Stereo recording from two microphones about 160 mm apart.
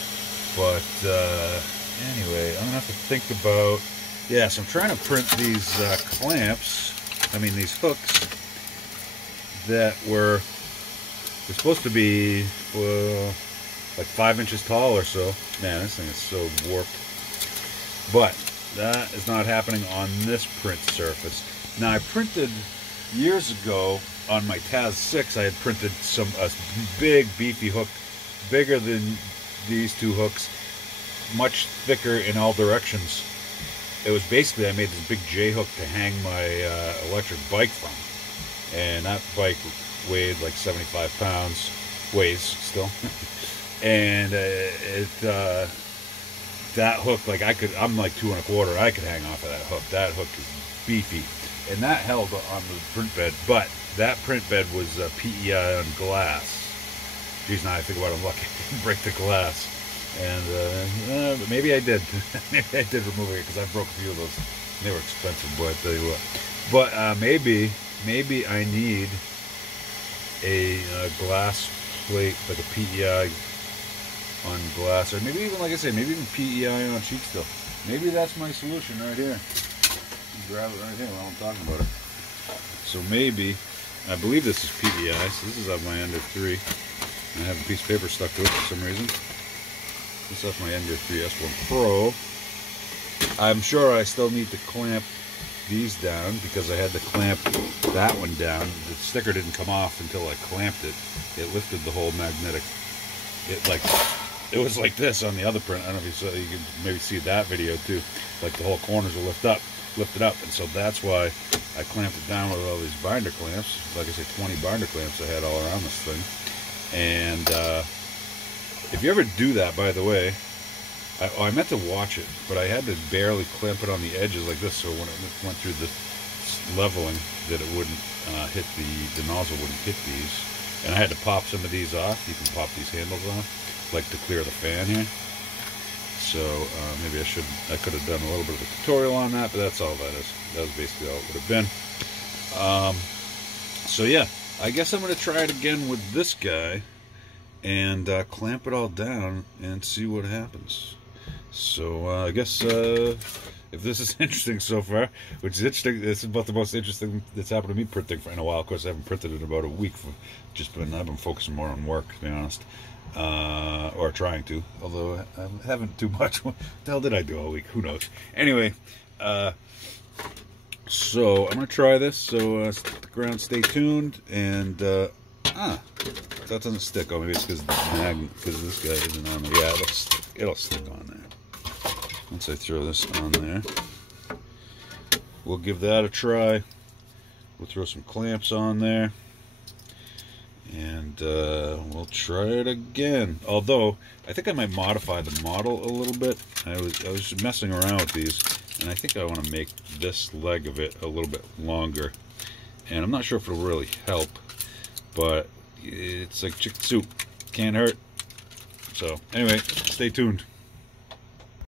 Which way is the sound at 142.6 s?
10° right (ahead or behind).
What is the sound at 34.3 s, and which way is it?
Speech, 5° right (ahead or behind).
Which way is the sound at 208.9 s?
5° right (ahead or behind).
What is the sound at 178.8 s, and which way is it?
Speech, 5° right (ahead or behind).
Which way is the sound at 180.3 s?
10° right (ahead or behind).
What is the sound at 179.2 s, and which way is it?
Speech, 30° right (ahead or behind).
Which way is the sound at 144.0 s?
10° right (ahead or behind).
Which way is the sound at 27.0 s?
5° right (ahead or behind).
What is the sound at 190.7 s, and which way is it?
Speech, 5° right (ahead or behind).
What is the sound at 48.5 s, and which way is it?
Speech, 15° right (ahead or behind).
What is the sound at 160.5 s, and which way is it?
Speech, 20° right (ahead or behind).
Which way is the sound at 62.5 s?
15° right (ahead or behind).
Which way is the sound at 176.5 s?
20° right (ahead or behind).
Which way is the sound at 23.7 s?
10° right (ahead or behind).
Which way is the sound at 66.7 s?
10° right (ahead or behind).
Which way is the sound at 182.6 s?
15° right (ahead or behind).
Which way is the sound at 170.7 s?
15° right (ahead or behind).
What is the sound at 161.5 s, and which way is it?
Speech, 5° right (ahead or behind).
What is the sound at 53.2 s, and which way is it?
Speech, 10° right (ahead or behind).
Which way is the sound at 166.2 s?
20° right (ahead or behind).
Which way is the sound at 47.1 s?
15° right (ahead or behind).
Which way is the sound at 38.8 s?
5° left (ahead or behind).